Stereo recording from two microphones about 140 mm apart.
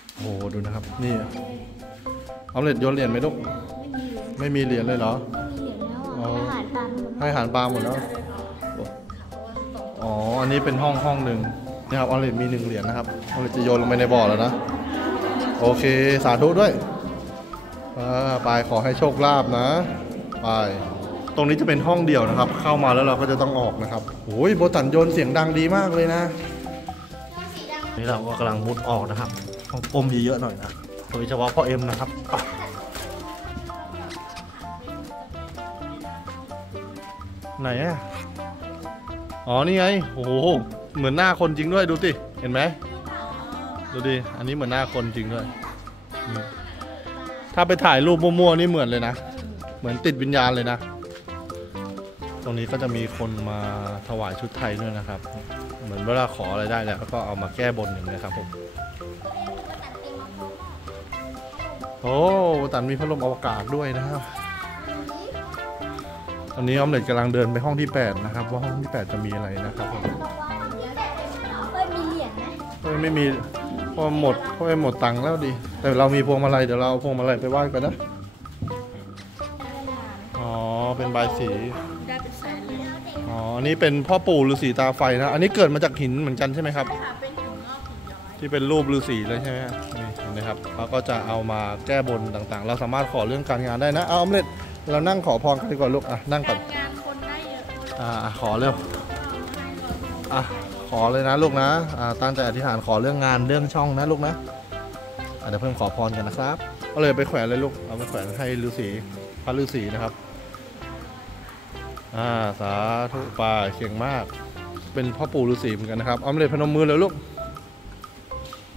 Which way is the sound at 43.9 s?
5° right (ahead or behind).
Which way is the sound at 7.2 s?
Centre (ahead or behind).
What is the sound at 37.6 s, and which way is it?
Speech, 15° right (ahead or behind).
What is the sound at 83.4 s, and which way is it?
Speech, centre (ahead or behind).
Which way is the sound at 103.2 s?
55° left (ahead or behind).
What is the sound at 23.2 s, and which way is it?
A man's voice, 20° left (ahead or behind).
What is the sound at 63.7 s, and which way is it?
Speech, centre (ahead or behind).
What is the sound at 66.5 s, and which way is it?
Speech, centre (ahead or behind).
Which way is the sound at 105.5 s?
25° left (ahead or behind).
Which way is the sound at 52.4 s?
5° left (ahead or behind).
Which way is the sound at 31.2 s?
5° right (ahead or behind).